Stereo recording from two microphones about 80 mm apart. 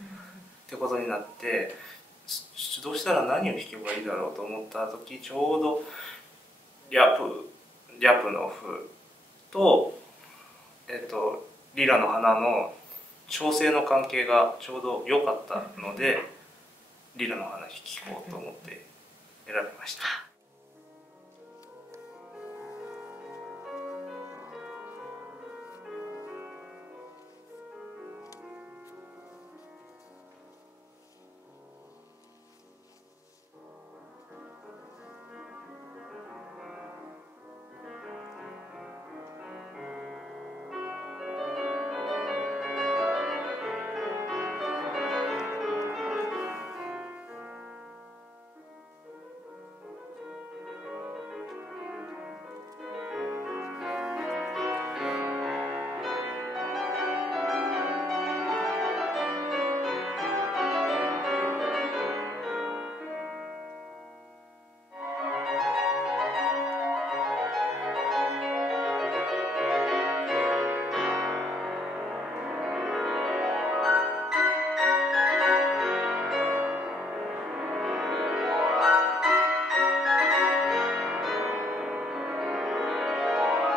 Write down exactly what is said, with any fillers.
ってことになって、出動したら何を弾けばいいだろうと思った時、ちょうどリャプリャプの譜と、えっと、リラの花の調整の関係がちょうど良かったので、リラの花弾こうと思って選びました。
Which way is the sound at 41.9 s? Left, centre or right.
Centre.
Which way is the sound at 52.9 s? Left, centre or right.
Centre.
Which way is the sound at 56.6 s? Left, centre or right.
Centre.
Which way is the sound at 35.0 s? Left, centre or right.
Centre.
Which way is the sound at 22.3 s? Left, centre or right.
Centre.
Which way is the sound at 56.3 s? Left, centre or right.
Right.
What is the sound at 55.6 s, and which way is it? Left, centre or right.
Music, right.